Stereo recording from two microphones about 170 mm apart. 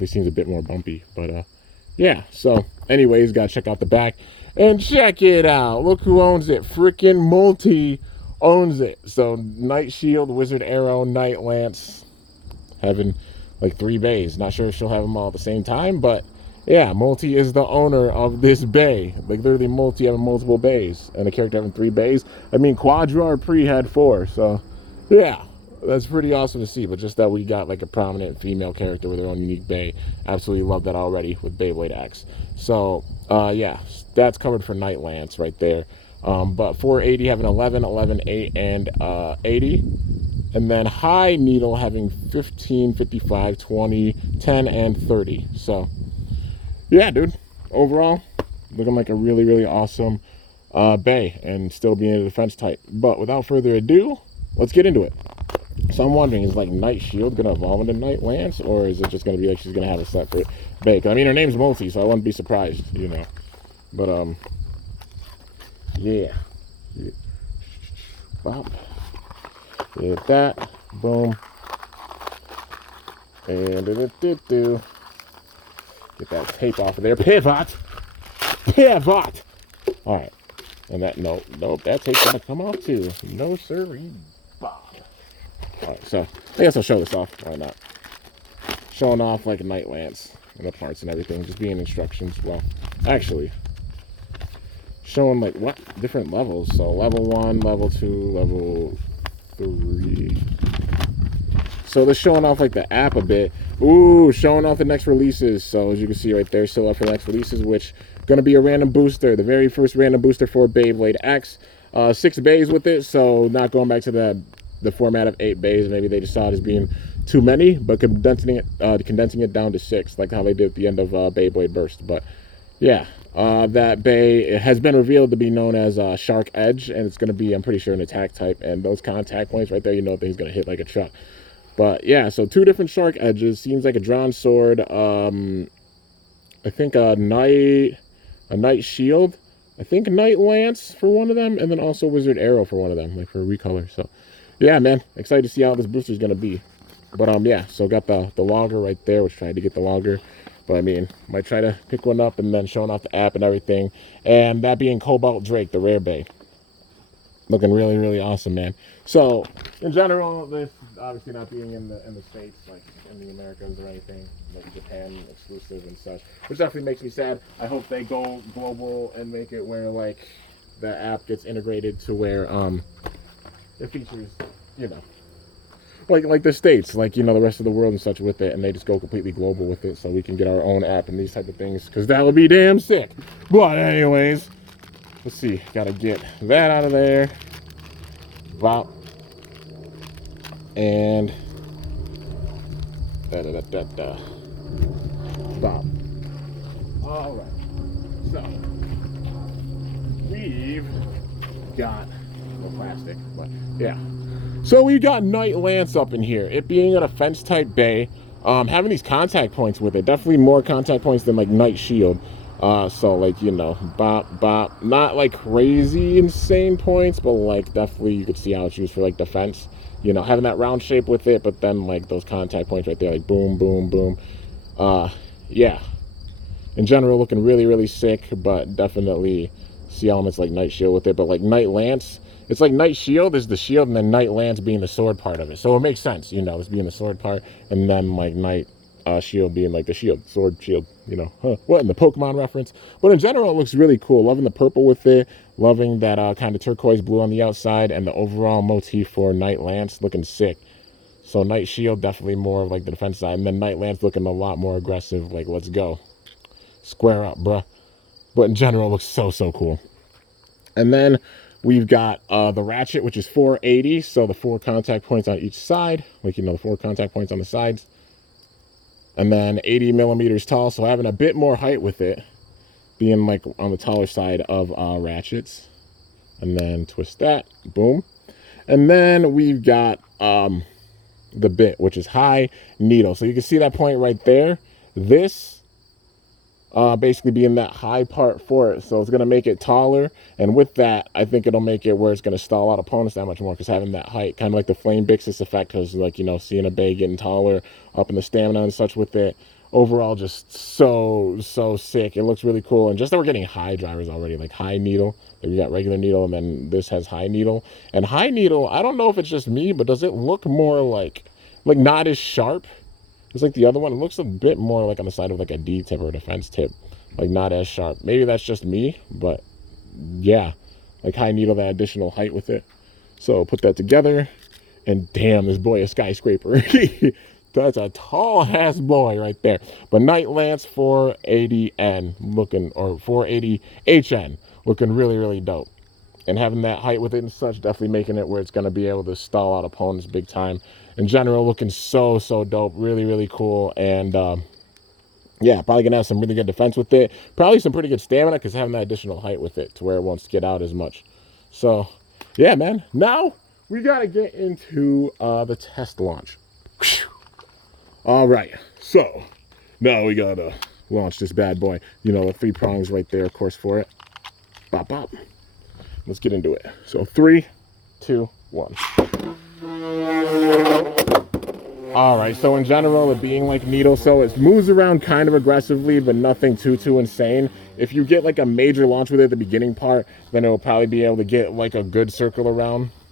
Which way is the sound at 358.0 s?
50° left (ahead or behind).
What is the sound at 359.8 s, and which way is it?
Speech, 65° left (ahead or behind).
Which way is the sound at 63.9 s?
75° left (ahead or behind).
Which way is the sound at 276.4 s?
50° left (ahead or behind).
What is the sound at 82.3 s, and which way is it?
Speech, 45° left (ahead or behind).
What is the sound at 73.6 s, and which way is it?
Speech, 60° left (ahead or behind).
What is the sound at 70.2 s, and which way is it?
Speech, 55° left (ahead or behind).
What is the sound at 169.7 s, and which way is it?
Speech, 85° left.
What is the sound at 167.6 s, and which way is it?
Speech, 55° left (ahead or behind).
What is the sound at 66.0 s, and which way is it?
Speech, 70° left (ahead or behind).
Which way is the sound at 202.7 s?
65° left (ahead or behind).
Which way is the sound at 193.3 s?
40° left (ahead or behind).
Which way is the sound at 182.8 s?
30° left (ahead or behind).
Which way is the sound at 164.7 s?
60° left (ahead or behind).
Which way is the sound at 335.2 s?
35° left (ahead or behind).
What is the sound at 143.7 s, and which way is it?
Speech, 50° left (ahead or behind).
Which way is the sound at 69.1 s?
10° left (ahead or behind).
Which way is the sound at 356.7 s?
35° left (ahead or behind).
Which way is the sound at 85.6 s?
60° left (ahead or behind).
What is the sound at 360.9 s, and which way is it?
Speech, 60° left (ahead or behind).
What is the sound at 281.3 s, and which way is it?
Speech, 45° left (ahead or behind).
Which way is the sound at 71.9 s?
10° left (ahead or behind).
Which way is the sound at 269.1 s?
45° left (ahead or behind).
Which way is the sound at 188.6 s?
35° left (ahead or behind).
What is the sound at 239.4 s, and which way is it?
Speech, 50° left (ahead or behind).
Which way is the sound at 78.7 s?
50° left (ahead or behind).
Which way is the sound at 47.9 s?
60° left (ahead or behind).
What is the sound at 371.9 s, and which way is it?
Speech, 40° left (ahead or behind).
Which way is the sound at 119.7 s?
55° left (ahead or behind).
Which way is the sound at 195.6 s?
85° left.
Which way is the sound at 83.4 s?
70° left (ahead or behind).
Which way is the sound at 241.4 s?
45° left (ahead or behind).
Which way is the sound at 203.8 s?
70° left (ahead or behind).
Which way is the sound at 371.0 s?
10° right (ahead or behind).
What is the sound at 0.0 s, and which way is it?
Speech, 50° left (ahead or behind).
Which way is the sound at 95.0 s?
55° left (ahead or behind).